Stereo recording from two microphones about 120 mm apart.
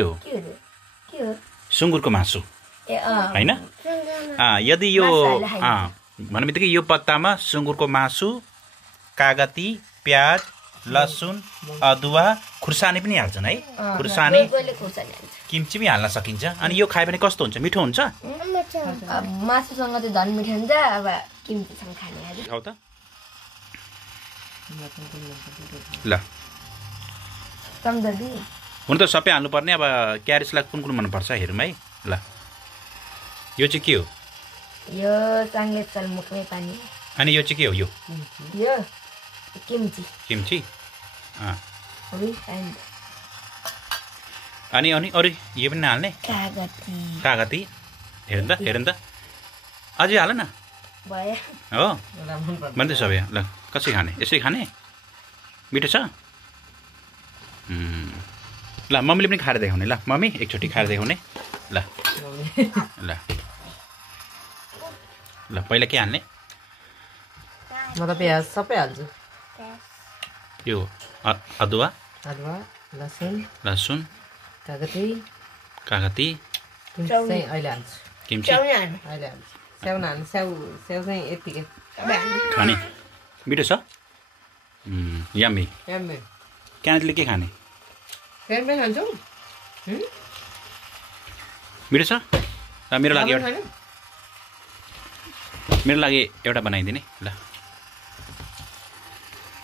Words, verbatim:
सुँगुरको मासु हैन यदि यो भन्ने बित्तिकै यो पत्तामा सुँगुरको मासु कागती प्याज लसुन अदुवा खुर्सानी पनि हाल्छन् है खुर्सानी किम्ची पनि हाल्न सकिन्छ अनि यो खाए भने कस्तो हुन्छ मिठो हुन्छ मासुसँग चाहिँ झन् मिठो हुन्छ अब किम्चीसँग खाने हैन खाऊ त ल कमजोरी हुन त सबै हाल्नु पर्ने अब क्यारेसलाई कुन कुन मन पर्छ हेरौँ है ल यो चाहिँ के हो यो चांगले चल मुखमै पानी अनि यो चाहिँ के हो यो यो किम्ची किम्ची अ अनि अनि अरे यो पनि हाल्ने कागती कागती हेर्नु त हेर्नु त अझै हाल न भयो हो भन्दै सबै ल कसरी खाने यसै खाने मिठो छ ल मम्मीले पनि खाएर देखाउने ल मम्मी एकचोटि खाएर देखाउने ल ल ल पहिला के हाल्ने म त प्याज सबै हाल्छु यो अदुवा अदुवा लसुन लसुन कागती कागती किम्ची अहिले हाल्छु किम्ची अहिले हाल्छु स्याउ हाल्नु स्याउ स्याउ चाहिँ यतिकै खाने मिठो छ यम्मी यम्मी क्यानले के खाने क्यान खान्छौ मिठो छ मेरो लागि एउटा मेरो लागि एउटा बनाइदिने ल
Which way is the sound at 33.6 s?
Centre (ahead or behind).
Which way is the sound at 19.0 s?
40° left (ahead or behind).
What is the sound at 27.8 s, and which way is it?
Speech, 5° left (ahead or behind).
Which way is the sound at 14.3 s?
90° left.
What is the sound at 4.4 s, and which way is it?
Speech, 10° left (ahead or behind).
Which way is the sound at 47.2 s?
5° left (ahead or behind).